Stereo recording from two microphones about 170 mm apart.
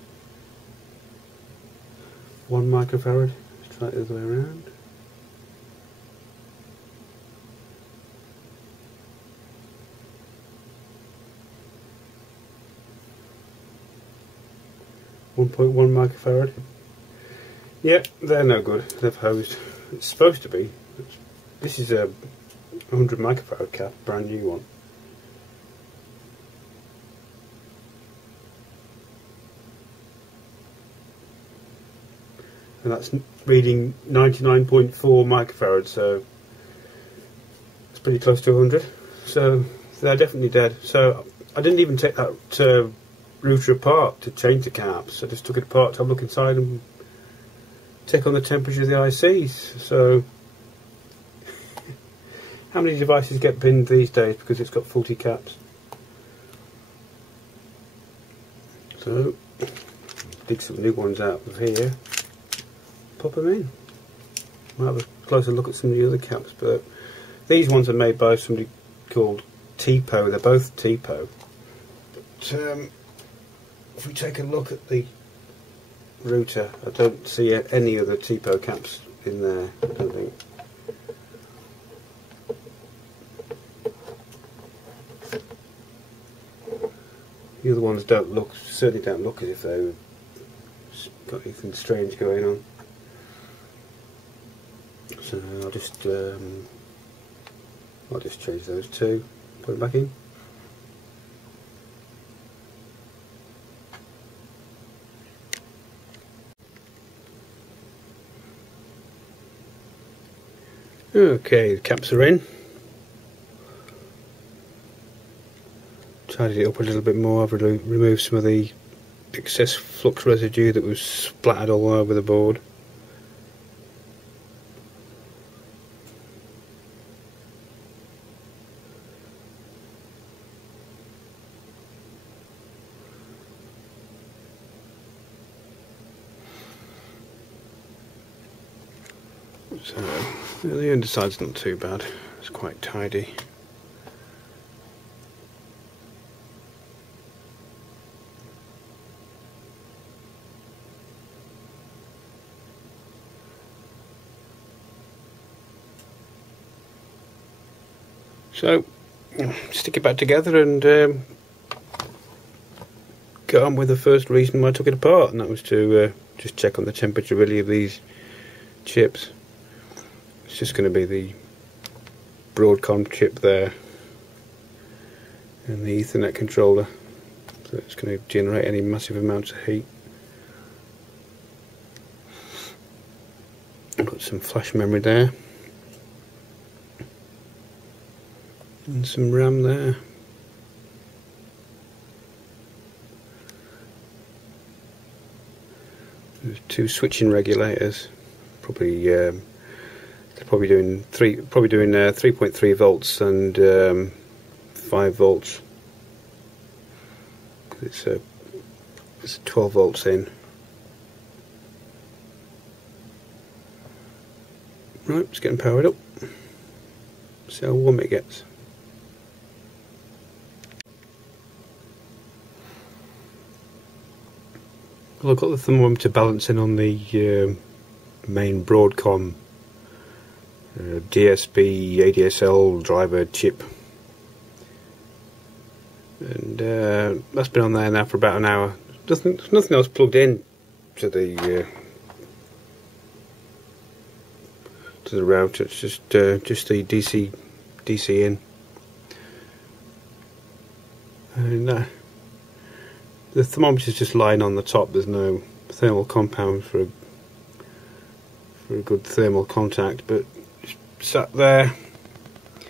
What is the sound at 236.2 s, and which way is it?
Speech, centre (ahead or behind).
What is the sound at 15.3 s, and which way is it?
Speech, 20° left (ahead or behind).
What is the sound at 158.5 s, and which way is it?
Speech, centre (ahead or behind).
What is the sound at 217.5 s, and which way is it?
Speech, centre (ahead or behind).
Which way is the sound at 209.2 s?
Centre (ahead or behind).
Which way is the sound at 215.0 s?
Centre (ahead or behind).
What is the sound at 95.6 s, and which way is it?
Speech, 20° left (ahead or behind).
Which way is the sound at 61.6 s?
5° left (ahead or behind).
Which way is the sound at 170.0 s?
Centre (ahead or behind).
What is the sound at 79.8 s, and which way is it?
Speech, centre (ahead or behind).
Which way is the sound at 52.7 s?
20° left (ahead or behind).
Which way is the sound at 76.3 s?
20° left (ahead or behind).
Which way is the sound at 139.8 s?
Centre (ahead or behind).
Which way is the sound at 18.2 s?
20° left (ahead or behind).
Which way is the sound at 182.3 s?
Centre (ahead or behind).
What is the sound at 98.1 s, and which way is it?
Speech, 15° left (ahead or behind).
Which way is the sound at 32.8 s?
20° left (ahead or behind).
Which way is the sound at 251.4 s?
Centre (ahead or behind).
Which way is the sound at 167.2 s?
Centre (ahead or behind).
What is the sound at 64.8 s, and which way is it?
Speech, 15° left (ahead or behind).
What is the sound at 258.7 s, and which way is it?
Speech, centre (ahead or behind).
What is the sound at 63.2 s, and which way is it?
Speech, 15° left (ahead or behind).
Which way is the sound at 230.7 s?
5° right (ahead or behind).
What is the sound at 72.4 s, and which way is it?
Speech, 25° left (ahead or behind).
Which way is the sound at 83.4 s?
Centre (ahead or behind).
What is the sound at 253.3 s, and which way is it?
Speech, centre (ahead or behind).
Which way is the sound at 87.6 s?
15° left (ahead or behind).